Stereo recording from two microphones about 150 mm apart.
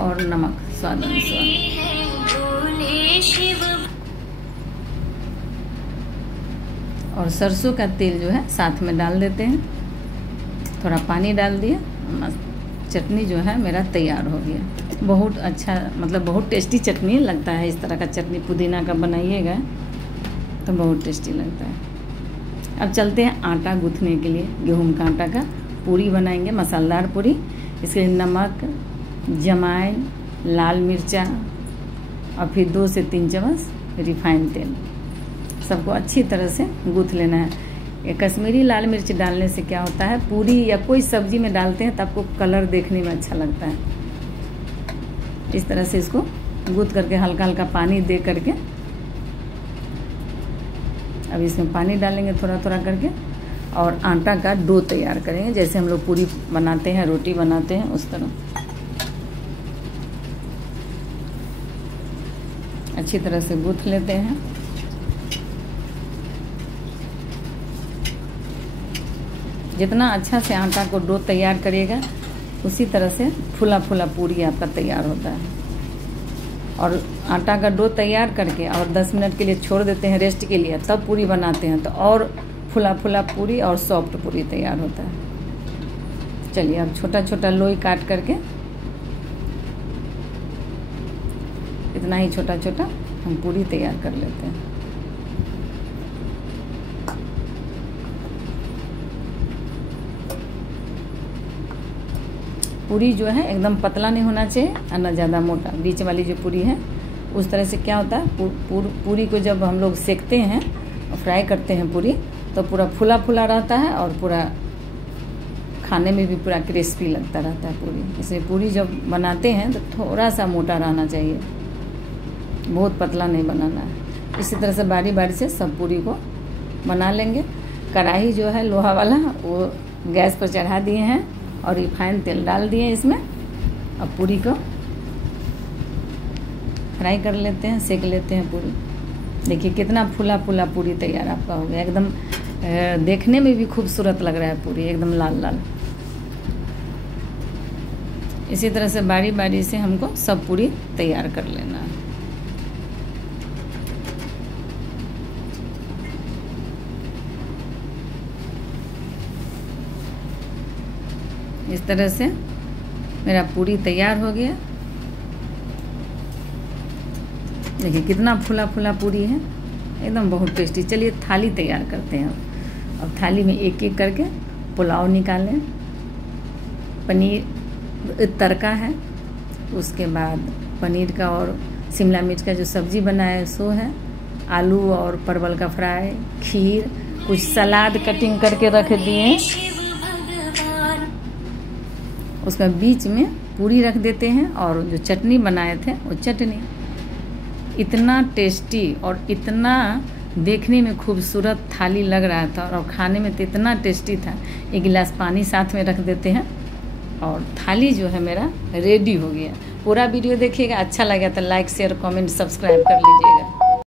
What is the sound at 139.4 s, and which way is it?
A woman's voice, 20° right (ahead or behind).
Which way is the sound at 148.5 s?
10° right (ahead or behind).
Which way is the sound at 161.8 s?
5° right (ahead or behind).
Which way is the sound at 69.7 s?
10° right (ahead or behind).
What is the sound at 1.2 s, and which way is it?
Music, 40° left (ahead or behind).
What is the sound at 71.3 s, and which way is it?
A woman's voice, 10° right (ahead or behind).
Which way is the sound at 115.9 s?
15° right (ahead or behind).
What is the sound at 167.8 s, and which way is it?
A woman's voice, 15° right (ahead or behind).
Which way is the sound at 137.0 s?
20° right (ahead or behind).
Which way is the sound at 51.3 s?
15° right (ahead or behind).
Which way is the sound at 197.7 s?
10° right (ahead or behind).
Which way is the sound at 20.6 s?
5° right (ahead or behind).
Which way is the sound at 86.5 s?
15° right (ahead or behind).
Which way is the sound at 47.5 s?
15° right (ahead or behind).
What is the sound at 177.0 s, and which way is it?
A woman's voice, 15° right (ahead or behind).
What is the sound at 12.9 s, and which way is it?
A woman's voice, 5° right (ahead or behind).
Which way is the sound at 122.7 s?
15° right (ahead or behind).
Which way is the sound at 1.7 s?
55° left (ahead or behind).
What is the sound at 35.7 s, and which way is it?
A woman's voice, 15° right (ahead or behind).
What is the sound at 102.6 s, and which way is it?
A woman's voice, 15° right (ahead or behind).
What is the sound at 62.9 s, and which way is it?
Speech, 10° right (ahead or behind).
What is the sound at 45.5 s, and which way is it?
A woman's voice, 15° right (ahead or behind).